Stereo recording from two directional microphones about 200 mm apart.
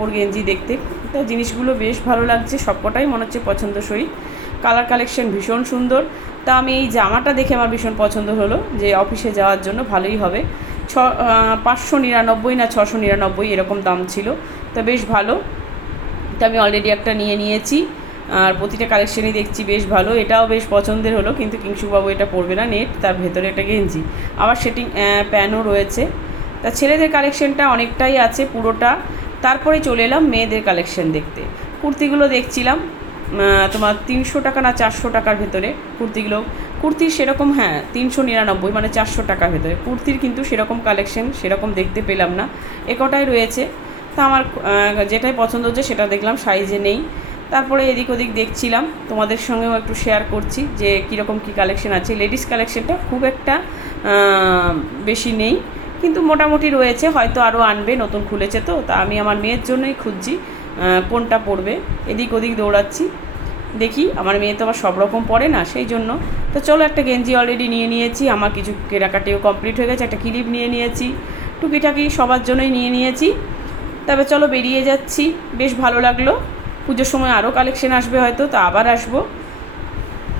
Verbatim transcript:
ওর গেঞ্জি দেখতে। তো জিনিসগুলো বেশ ভালো লাগছে, সবকটাই মনে হচ্ছে পছন্দসই। কালার কালেকশন ভীষণ সুন্দর। তা আমি এই জামাটা দেখে আমার ভীষণ পছন্দ হলো, যে অফিসে যাওয়ার জন্য ভালোই হবে। ছ পাঁচশো নিরানব্বই না ছশো নিরানব্বই এরকম দাম ছিল, তা বেশ ভালো। তো আমি অলরেডি একটা নিয়ে নিয়েছি, আর প্রতিটা কালেকশানই দেখছি বেশ ভালো। এটাও বেশ পছন্দের হলো, কিন্তু কিংশুকবাবু এটা পরবে না, নেট, তার ভেতরে একটা গেঞ্জি, আবার সেটিং প্যানও রয়েছে। তা ছেলেদের কালেকশানটা অনেকটাই আছে পুরোটা। তারপরে চলে এলাম মেয়েদের কালেকশান দেখতে। কুর্তিগুলো দেখছিলাম, তোমার তিনশো টাকা না চারশো টাকার ভেতরে কুর্তিগুলো। কুর্তির সেরকম, হ্যাঁ তিনশো নিরানব্বই মানে চারশো টাকার ভেতরে কুর্তির, কিন্তু সেরকম কালেকশান সেরকম দেখতে পেলাম না, একটাই রয়েছে। তা আমার যেটাই পছন্দ হচ্ছে সেটা দেখলাম, সাইজে নেই। তারপরে এদিক ওদিক দেখছিলাম, তোমাদের সঙ্গেও একটু শেয়ার করছি যে কীরকম কী কালেকশান আছে। লেডিস কালেকশানটা খুব একটা বেশি নেই, কিন্তু মোটামুটি রয়েছে, হয়তো আরও আনবে, নতুন খুলেছে তো। তা আমি আমার মেয়ের জন্যই খুঁজছি কোনটা পরবে, এদিক ওদিক দৌড়াচ্ছি, দেখি। আমার মেয়ে তো আবার সব রকম পরে না, সেই জন্য। তো চলো, একটা গেঞ্জি অলরেডি নিয়ে নিয়েছি, আমার কিছু কেনাকাটিও কমপ্লিট হয়ে গেছে। একটা ক্লিপ নিয়ে নিয়েছি, টুকিটাকি সবার জন্যই নিয়ে নিয়েছি। তবে চলো বেরিয়ে যাচ্ছি, বেশ ভালো লাগলো। পুজোর সময় আরও কালেকশান আসবে হয়তো, তো আবার আসবো।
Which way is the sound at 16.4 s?
15° right (ahead or behind).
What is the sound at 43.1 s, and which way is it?
Speech, 15° right (ahead or behind).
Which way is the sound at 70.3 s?
35° left (ahead or behind).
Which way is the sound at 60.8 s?
15° right (ahead or behind).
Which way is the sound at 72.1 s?
15° right (ahead or behind).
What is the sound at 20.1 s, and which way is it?
A woman's voice, 15° right (ahead or behind).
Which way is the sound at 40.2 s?
15° right (ahead or behind).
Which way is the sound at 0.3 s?
15° right (ahead or behind).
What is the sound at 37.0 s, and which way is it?
A woman's voice, 20° right (ahead or behind).